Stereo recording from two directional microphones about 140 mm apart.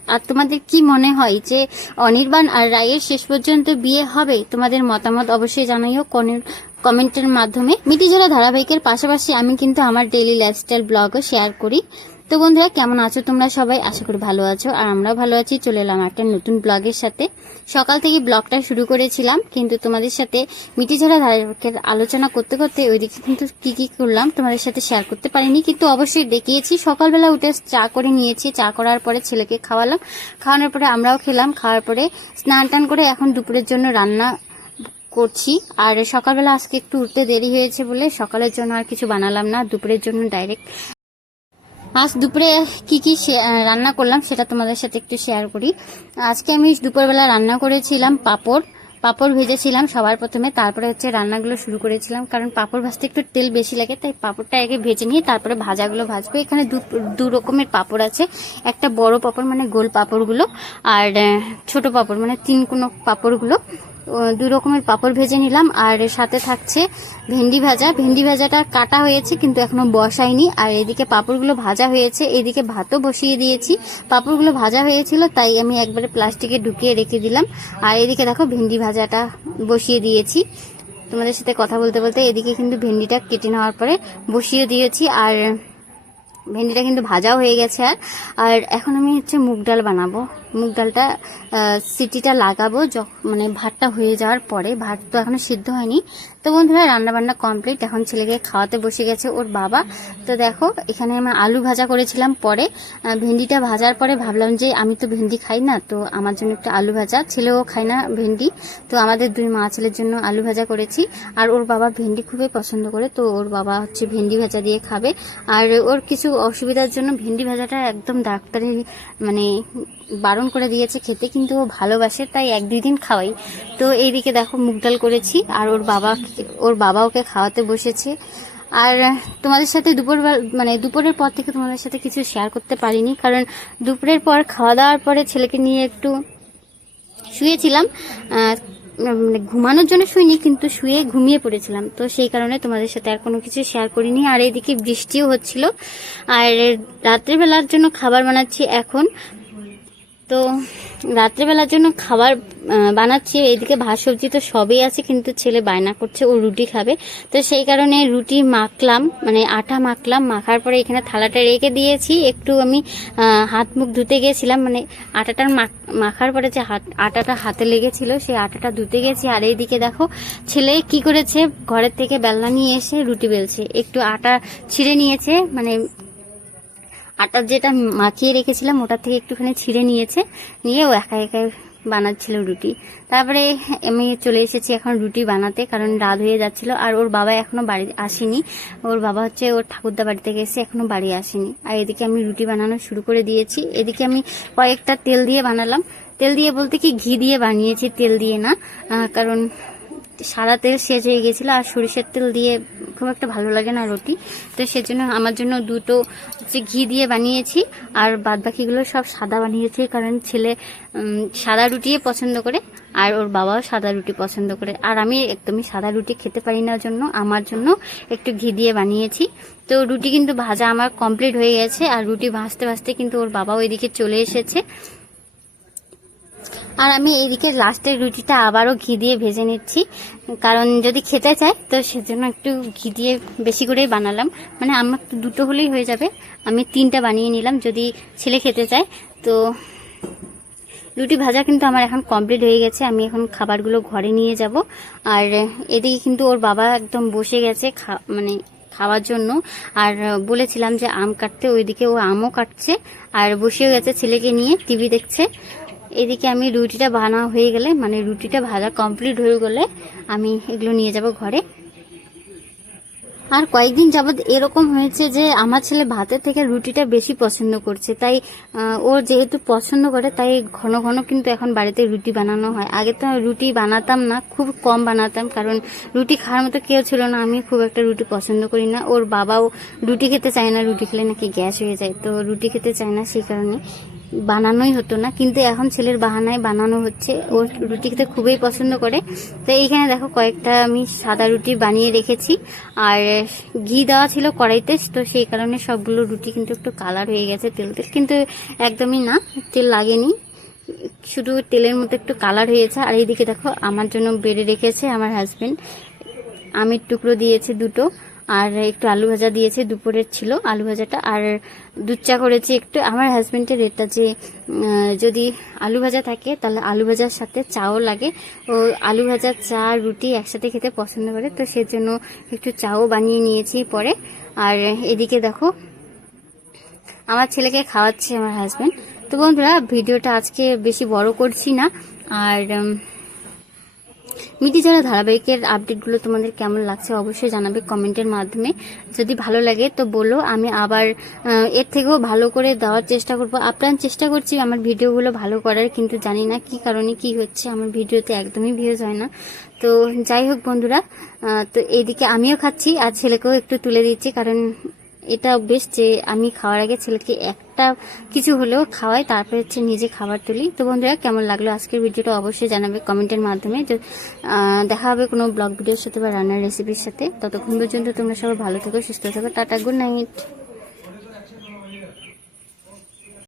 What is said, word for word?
আর তোমাদের কি মনে হয় যে অনির্বাণ আর রায়ের শেষ পর্যন্ত বিয়ে হবে? তোমাদের মতামত অবশ্যই জানাইও কমেন্টের মাধ্যমে। মিটিঝোলা ধারাবাহিকের পাশাপাশি আমি কিন্তু আমার ডেইলি লাইফস্টাইল ব্লগও শেয়ার করি। তো বন্ধুরা, কেমন আছো তোমরা সবাই? আশা করি ভালো আছো, আর আমরাও ভালো আছি। চলে এলাম একটা নতুন ব্লগের সাথে। সকাল থেকে ব্লগটা শুরু করেছিলাম, কিন্তু তোমাদের সাথে মিটিঝোলা ধারাবাহিকের আলোচনা করতে করতে ওইদিকে কিন্তু কি কি করলাম তোমাদের সাথে শেয়ার করতে পারিনি, কিন্তু অবশ্যই দেখিয়েছি। সকালবেলা উঠে চা করে নিয়েছি, চা করার পরে ছেলেকে খাওয়ালাম, খাওয়ানোর পরে আমরাও খেলাম। খাওয়ার পরে স্নান টান করে এখন দুপুরের জন্য রান্না করছি। আর সকালবেলা আজকে একটু উঠতে দেরি হয়েছে বলে সকালের জন্য আর কিছু বানালাম না, দুপুরের জন্য ডাইরেক্ট। আজ দুপুরে কি কি রান্না করলাম সেটা তোমাদের সাথে একটু শেয়ার করি। আজকে আমি দুপুরবেলা রান্না করেছিলাম পাঁপড় পাঁপড় ভেজেছিলাম সবার প্রথমে, তারপরে হচ্ছে রান্নাগুলো শুরু করেছিলাম। কারণ পাঁপড় ভাজতে একটু তেল বেশি লাগে, তাই পাঁপড়টা আগে ভেজে নিয়ে তারপরে ভাজাগুলো ভাজবো। এখানে দু রকমের পাঁপড় আছে, একটা বড় পাঁপড় মানে গোল পাঁপড়গুলো, আর ছোট পাঁপড় মানে তিন কোনো পাঁপড়গুলো। দুই রকমের পাঁপড় ভেজে নিলাম। আর সাথে থাকছে ভেন্ডি ভাজা। ভেন্ডি ভাজাটা কাটা হয়েছে কিন্তু এখনো বসাইনি। আর এদিকে পাঁপড়গুলো ভাজা হয়েছে, এদিকে ভাতও বসিয়ে দিয়েছি। পাঁপড়গুলো ভাজা হয়েছিল তাই আমি একবারে প্লাস্টিকে ঢুকিয়ে রেখে দিলাম। আর এদিকে দেখো ভেন্ডি ভাজাটা বসিয়ে দিয়েছি। তোমাদের সাথে কথা বলতে বলতে এদিকে কিন্তু ভেন্ডিটা কেটে নেওয়ার পরে বসিয়ে দিয়েছি। আর ভেন্ডিটা কিন্তু ভাজাও হয়ে গেছে। আর আর এখন আমি হচ্ছে মুগ ডাল বানাবো। মুগ ডালটা সিটিটা লাগাবো মানে ভাতটা হয়ে যাওয়ার পরে, ভাত তো এখনো সিদ্ধ হয়নি। তো বন্ধুরা, রান্না বান্না কমপ্লিট, এখন ছেলেকে খাওয়াতে বসে গেছে ওর বাবা। তো দেখো এখানে আমি আলু ভাজা করেছিলাম, পরে ভেন্ডিটা ভাজার পরে ভাবলাম যে আমি তো ভেন্ডি খাই না, তো আমার জন্য একটা আলু ভাজা, ছেলেও খায় না ভেন্ডি, তো আমাদের দুই মা ছেলের জন্য আলু ভাজা করেছি। আর ওর বাবা ভেন্ডি খুবই পছন্দ করে, তো ওর বাবা হচ্ছে ভেন্ডি ভাজা দিয়ে খাবে। আর ওর কিছু অসুবিধার জন্য ভেন্ডি ভাজাটা একদম ডাক্তারি মানে বারণ করে দিয়েছে খেতে, কিন্তু ও ভালোবাসে তাই এক দুই দিন খাওয়াই। তো এইদিকে দেখো মুগ ডাল করেছি, আর ওর বাবা ওর বাবা ওকে খাওয়াতে বসেছে। আর তোমাদের সাথে দুপুর মানে দুপুরের পর থেকে তোমাদের সাথে কিছু শেয়ার করতে পারিনি, কারণ দুপুরের পর খাওয়া দাওয়ার পরে ছেলেকে নিয়ে একটু শুয়েছিলাম। মানে ঘুমানোর জন্য শুইনি, কিন্তু শুয়ে ঘুমিয়ে পড়েছিলাম, তো সেই কারণে তোমাদের সাথে আর কোনো কিছু শেয়ার করিনি। আর এইদিকে বৃষ্টিও হচ্ছিল। আর রাত্রিবেলার জন্য খাবার বানাচ্ছি এখন। তো রাত্রেবেলার জন্য খাবার বানাচ্ছি। এইদিকে ভাত সবজি তো সবই আছে, কিন্তু ছেলে বায়না করছে ও রুটি খাবে, তো সেই কারণে রুটি মাখলাম, মানে আটা মাখলাম। মাখার পরে এখানে থালাটা রেখে দিয়েছি। একটু আমি হাত মুখ ধুতে গেছিলাম, মানে আটাটার মাখার পরে যে হাত আটাটা হাতে লেগেছিল সেই আটাটা ধুতে গেছি। আর এইদিকে দেখো ছেলে কি করেছে, ঘরের থেকে বেলনা নিয়ে এসে রুটি বেলছে। একটু আটা ছিঁড়ে নিয়েছে, মানে আটার যেটা মাখিয়ে রেখেছিলাম ওটার থেকে একটুখানি ছিঁড়ে নিয়েছে, নিয়ে ও একা একা বানাচ্ছিল রুটি। তারপরে আমি চলে এসেছি এখন রুটি বানাতে, কারণ রাত হয়ে যাচ্ছিল। আর ওর বাবা এখনো বাড়ি আসেনি, ওর বাবা হচ্ছে ওর ঠাকুরদা বাড়ি থেকে এসে এখনো বাড়ি আসেনি। আর এদিকে আমি রুটি বানানো শুরু করে দিয়েছি। এদিকে আমি কয়েকটা তেল দিয়ে বানালাম, তেল দিয়ে বলতে কি ঘি দিয়ে বানিয়েছি, তেল দিয়ে না, কারণ সাদা তেল শেষ হয়ে গেছিলো আর সরিষার তেল দিয়ে খুব একটা ভালো লাগে না রুটি, তো সেজন্য আমার জন্য দুটো হচ্ছে ঘি দিয়ে বানিয়েছি আর বাদ বাকিগুলো সব সাদা বানিয়েছি, কারণ ছেলে সাদা রুটি পছন্দ করে আর ওর বাবাও সাদা রুটি পছন্দ করে, আর আমি একদমই সাদা রুটি খেতে পারি না, জন্য আমার জন্য একটু ঘি দিয়ে বানিয়েছি। তো রুটি কিন্তু ভাজা আমার কমপ্লিট হয়ে গেছে আর রুটি ভাজতে ভাজতে কিন্তু ওর বাবাও এদিকে চলে এসেছে। আর আমি এইদিকে লাস্টের রুটিটা আবারও ঘি দিয়ে ভেজে নিচ্ছি, কারণ যদি খেতে চাই তো সেজন্য একটু ঘি দিয়ে বেশি করেই বানালাম, মানে আমার দুটো হলেই হয়ে যাবে, আমি তিনটা বানিয়ে নিলাম যদি ছেলে খেতে চায়। তো রুটি ভাজা কিন্তু আমার এখন কমপ্লিট হয়ে গেছে, আমি এখন খাবারগুলো ঘরে নিয়ে যাব। আর এদিকে কিন্তু ওর বাবা একদম বসে গেছে খা মানে খাওয়ার জন্য, আর বলেছিলাম যে আম কাটতে, ওইদিকে ও আমও কাটছে আর বসেও গেছে ছেলেকে নিয়ে টিভি দেখছে। এদিকে আমি রুটিটা বানা হয়ে গেলে মানে রুটিটা ভাজা কমপ্লিট হয়ে গেলে আমি এগুলো নিয়ে যাব ঘরে। আর কয়েকদিন যাবৎ এরকম হয়েছে যে আমার ছেলে ভাতের থেকে রুটিটা বেশি পছন্দ করছে, তাই ও যেহেতু পছন্দ করে তাই ঘন ঘন কিন্তু এখন বাড়িতে রুটি বানানো হয়। আগে তো রুটি বানাতাম না, খুব কম বানাতাম, কারণ রুটি খাওয়ার মতো কেউ ছিল না, আমি খুব একটা রুটি পছন্দ করি না, ওর বাবাও রুটি খেতে চায় না, রুটি খেলে নাকি গ্যাস হয়ে যায়, তো রুটি খেতে চায় না, সেই কারণে বানানোই হতো না। কিন্তু এখন ছেলের বাহানায় বানানো হচ্ছে, ও রুটি খেতে খুবই পছন্দ করে। তো এইখানে দেখো কয়েকটা আমি সাদা রুটি বানিয়ে রেখেছি আর ঘি দেওয়া ছিল কড়াইতে, তো সেই কারণে সবগুলো রুটি কিন্তু একটু কালার হয়ে গেছে, তেল তেল কিন্তু একদমই না, তেল লাগেনি, শুধু তেলের মতো একটু কালার হয়েছে। আর এইদিকে দেখো আমার জন্য বেড়ে রেখেছে আমার হাজবেন্ড, আমের টুকরো দিয়েছে দুটো আর একটু আলু ভাজা দিয়েছে, দুপুরের ছিল আলু ভাজাটা, আর দুধ চা করেছি একটু। আমার হাজবেন্ডের এটা যে যদি আলু ভাজা থাকে তাহলে আলু ভাজার সাথে চাও লাগে, ও আলু ভাজা চা রুটি একসাথে খেতে পছন্দ করে, তো সেজন্য একটু চাও বানিয়ে নিয়েছি পরে। আর এদিকে দেখো আমার ছেলেকে খাওয়াচ্ছে আমার হাজবেন্ড। তো বন্ধুরা ভিডিওটা আজকে বেশি বড় করছি না, আর মিটি ঝরা ধারাবাহিকের আপডেটগুলো তোমাদের কেমন লাগছে অবশ্যই জানাবে কমেন্টের মাধ্যমে, যদি ভালো লাগে তো বলো, আমি আবার এর থেকেও ভালো করে দেওয়ার চেষ্টা করব। আপ্রাণ চেষ্টা করছি আমার ভিডিওগুলো ভালো করার, কিন্তু জানি না কি কারণে কি হচ্ছে, আমার ভিডিওতে একদমই ভিউজ হয় না। তো যাই হোক বন্ধুরা, তো এইদিকে আমিও খাচ্ছি আর ছেলেকেও একটু তুলে দিচ্ছি, কারণ এটা বেশ যে আমি খাওয়ার আগে ছেলেকে একটা কিছু হলেও খাওয়াই, তারপরে হচ্ছে নিজে খাবার তুলি। তো বন্ধুরা কেমন লাগলো আজকের ভিডিওটা অবশ্যই জানাবে কমেন্টের মাধ্যমে। দেখা হবে কোনো ব্লগ ভিডিওর সাথে বা রান্নার রেসিপির সাথে, ততক্ষণ পর্যন্ত তোমরা সবাই ভালো থেকো, সুস্থ থেকো, টাটা, গুড নাইট।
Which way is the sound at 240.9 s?
10° left (ahead or behind).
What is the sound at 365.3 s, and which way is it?
A woman's voice, 30° left (ahead or behind).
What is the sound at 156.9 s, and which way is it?
A woman's voice, 40° right (ahead or behind).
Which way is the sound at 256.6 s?
10° left (ahead or behind).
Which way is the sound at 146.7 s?
15° left (ahead or behind).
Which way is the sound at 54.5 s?
10° left (ahead or behind).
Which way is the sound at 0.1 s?
20° left (ahead or behind).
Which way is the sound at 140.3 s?
10° left (ahead or behind).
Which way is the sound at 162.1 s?
50° right (ahead or behind).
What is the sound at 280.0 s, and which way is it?
A woman's voice, 15° left (ahead or behind).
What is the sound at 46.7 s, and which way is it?
A woman's voice, 25° left (ahead or behind).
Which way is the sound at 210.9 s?
Centre (ahead or behind).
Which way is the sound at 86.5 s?
20° left (ahead or behind).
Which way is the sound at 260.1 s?
15° left (ahead or behind).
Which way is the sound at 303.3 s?
15° left (ahead or behind).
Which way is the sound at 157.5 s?
10° left (ahead or behind).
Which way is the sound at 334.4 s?
15° left (ahead or behind).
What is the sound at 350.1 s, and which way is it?
A woman's voice, 15° left (ahead or behind).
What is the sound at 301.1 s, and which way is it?
A woman's voice, 10° left (ahead or behind).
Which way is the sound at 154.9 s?
10° left (ahead or behind).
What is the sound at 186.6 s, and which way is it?
A woman's voice, 15° left (ahead or behind).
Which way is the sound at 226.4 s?
25° left (ahead or behind).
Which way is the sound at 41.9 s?
30° left (ahead or behind).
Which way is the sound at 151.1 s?
15° left (ahead or behind).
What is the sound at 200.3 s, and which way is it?
A woman's voice, 20° left (ahead or behind).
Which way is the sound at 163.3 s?
5° left (ahead or behind).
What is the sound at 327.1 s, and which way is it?
A woman's voice, 15° left (ahead or behind).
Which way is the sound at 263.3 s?
25° left (ahead or behind).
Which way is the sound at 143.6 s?
10° left (ahead or behind).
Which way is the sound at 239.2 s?
Centre (ahead or behind).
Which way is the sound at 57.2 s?
5° left (ahead or behind).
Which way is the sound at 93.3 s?
35° left (ahead or behind).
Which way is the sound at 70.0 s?
20° left (ahead or behind).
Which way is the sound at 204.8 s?
Centre (ahead or behind).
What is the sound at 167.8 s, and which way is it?
Speech, 15° left (ahead or behind).